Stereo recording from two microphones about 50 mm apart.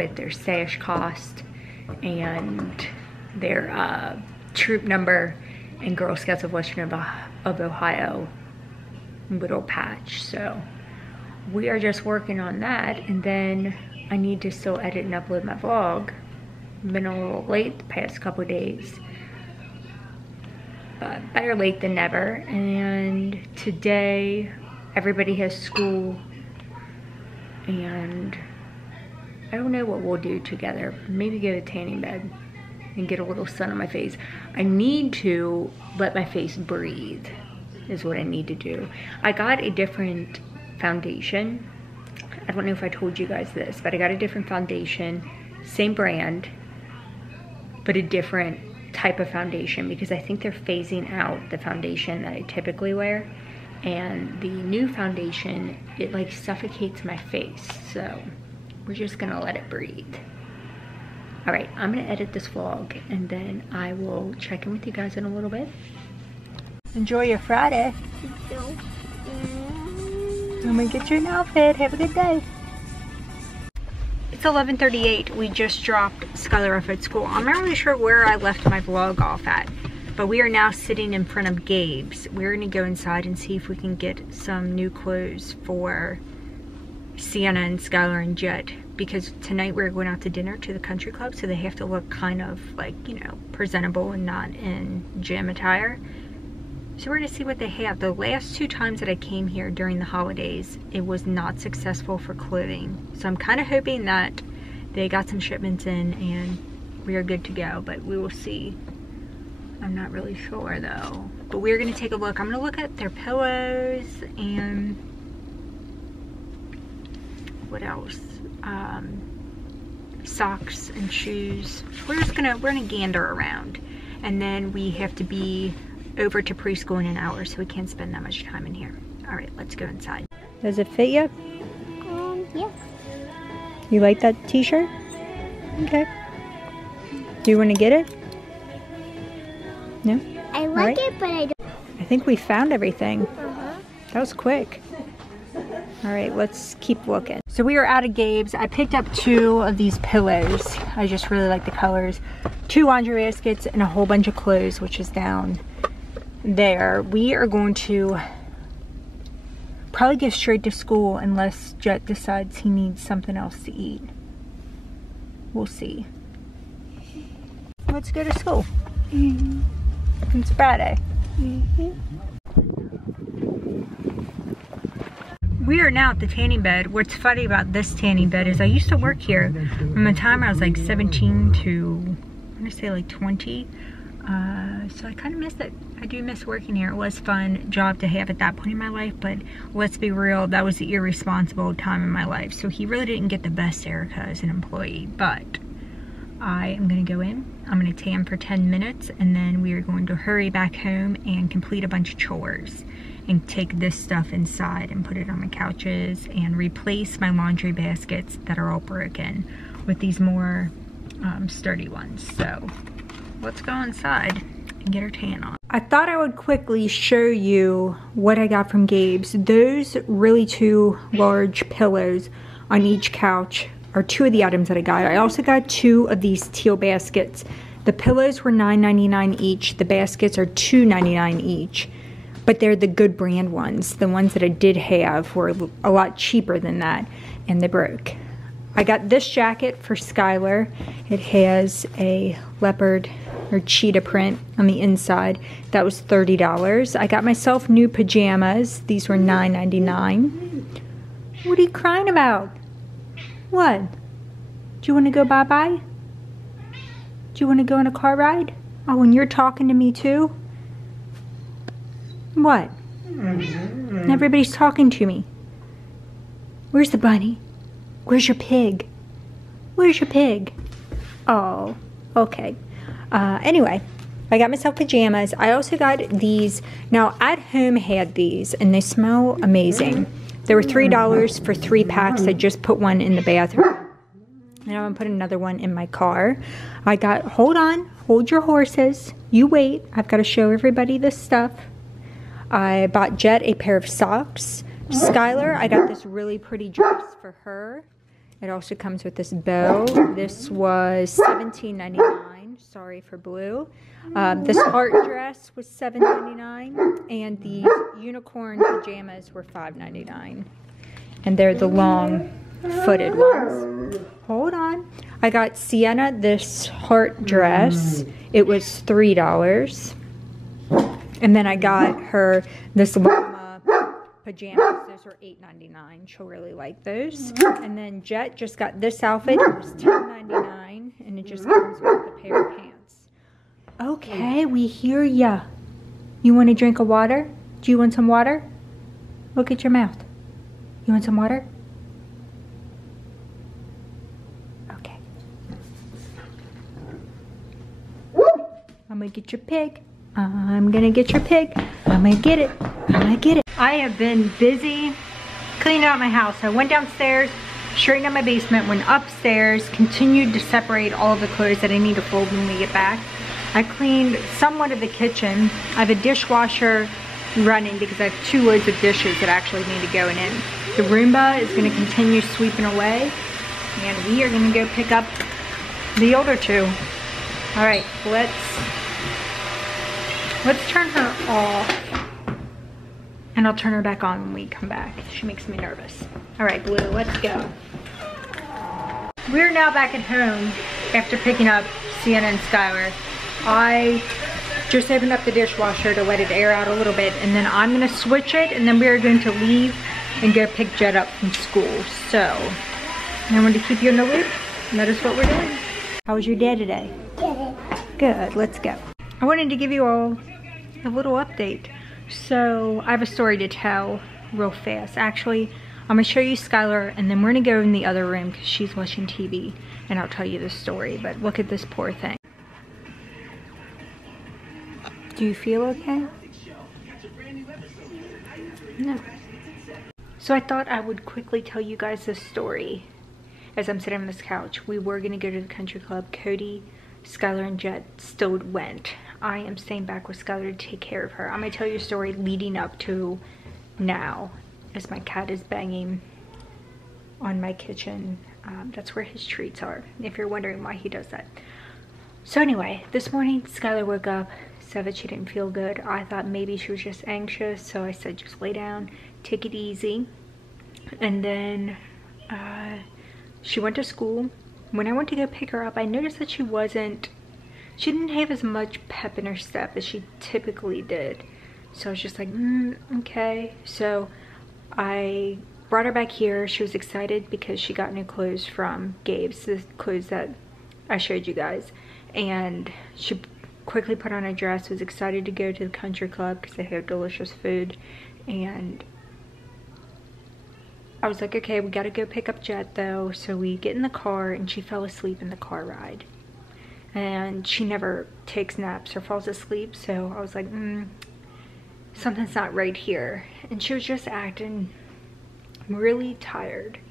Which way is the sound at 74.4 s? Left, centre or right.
Centre.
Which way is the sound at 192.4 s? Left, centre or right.
Centre.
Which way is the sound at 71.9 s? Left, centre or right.
Centre.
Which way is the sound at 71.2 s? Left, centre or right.
Centre.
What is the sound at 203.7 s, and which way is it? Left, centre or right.
Speech, centre.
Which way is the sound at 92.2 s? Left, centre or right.
Centre.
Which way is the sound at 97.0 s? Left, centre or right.
Centre.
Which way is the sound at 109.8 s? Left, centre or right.
Centre.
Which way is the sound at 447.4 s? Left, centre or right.
Left.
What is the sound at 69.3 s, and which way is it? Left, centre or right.
Music, centre.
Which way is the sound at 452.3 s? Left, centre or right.
Centre.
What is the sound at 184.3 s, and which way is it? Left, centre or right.
Speech, centre.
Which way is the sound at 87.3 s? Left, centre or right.
Centre.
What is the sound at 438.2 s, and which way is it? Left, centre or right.
Speech, centre.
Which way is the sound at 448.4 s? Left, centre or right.
Centre.